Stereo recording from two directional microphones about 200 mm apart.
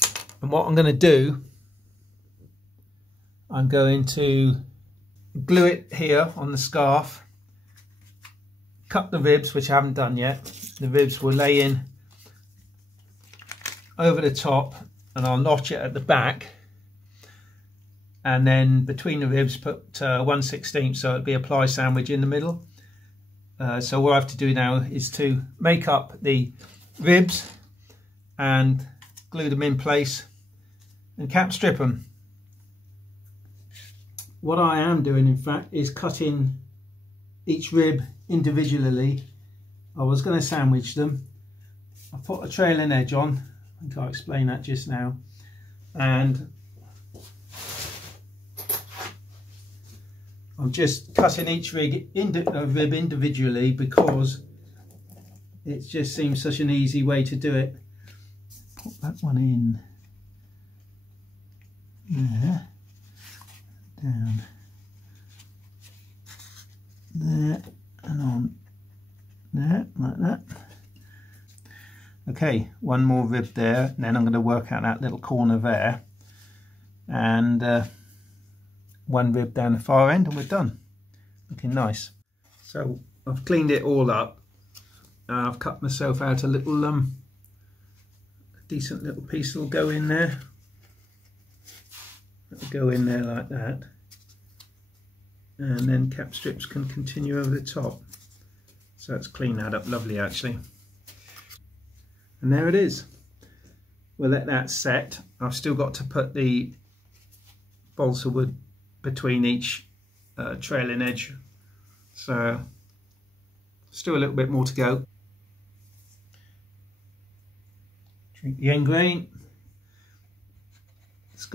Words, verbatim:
And what I'm going to do, I'm going to glue it here on the scarf, cut the ribs, which I haven't done yet. The ribs will lay in over the top, and I'll notch it at the back, and then between the ribs put uh, one sixteenth, so it'll be a ply sandwich in the middle. Uh, so what I have to do now is to make up the ribs and glue them in place and cap strip them. What I am doing, in fact, is cutting each rib individually. I was going to sandwich them. I put a trailing edge on. I think I'll explain that just now. And I'm just cutting each rib, indi uh, rib individually because it just seems such an easy way to do it. Put that one in there, down there, and on there, like that. Okay, one more rib there, and then I'm going to work out that little corner there, and uh, one rib down the far end, and we're done. Looking nice. So I've cleaned it all up. Uh, I've cut myself out a little um a decent little piece will go in there. That'll go in there like that, and then cap strips can continue over the top. So let's clean that up lovely actually. And there it is. We'll let that set. I've still got to put the balsa wood between each uh, trailing edge, so still a little bit more to go. Drink the end grain.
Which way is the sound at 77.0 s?
Centre (ahead or behind).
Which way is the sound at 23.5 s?
5° left (ahead or behind).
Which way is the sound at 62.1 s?
15° left (ahead or behind).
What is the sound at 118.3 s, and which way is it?
Speech, 10° left (ahead or behind).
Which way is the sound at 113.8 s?
Centre (ahead or behind).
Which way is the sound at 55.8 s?
5° left (ahead or behind).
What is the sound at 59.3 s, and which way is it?
Speech, 15° left (ahead or behind).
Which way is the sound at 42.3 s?
15° left (ahead or behind).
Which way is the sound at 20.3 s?
5° left (ahead or behind).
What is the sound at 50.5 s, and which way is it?
Speech, 15° left (ahead or behind).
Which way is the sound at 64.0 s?
15° left (ahead or behind).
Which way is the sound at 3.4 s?
20° right (ahead or behind).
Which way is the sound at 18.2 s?
5° left (ahead or behind).